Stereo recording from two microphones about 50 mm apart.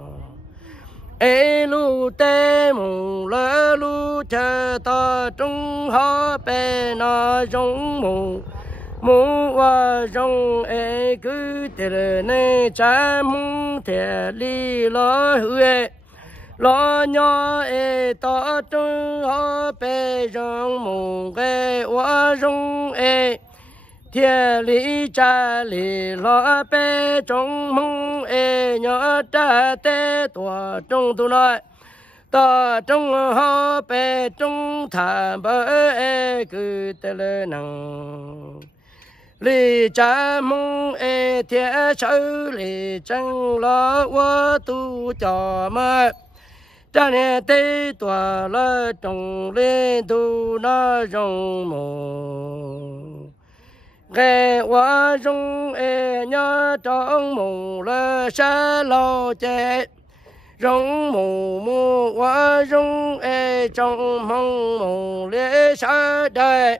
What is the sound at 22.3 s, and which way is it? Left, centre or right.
Speech, left.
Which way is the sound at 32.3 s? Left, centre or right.
Centre.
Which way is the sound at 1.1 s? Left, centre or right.
Centre.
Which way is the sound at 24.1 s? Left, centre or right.
Left.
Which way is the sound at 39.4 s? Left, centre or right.
Centre.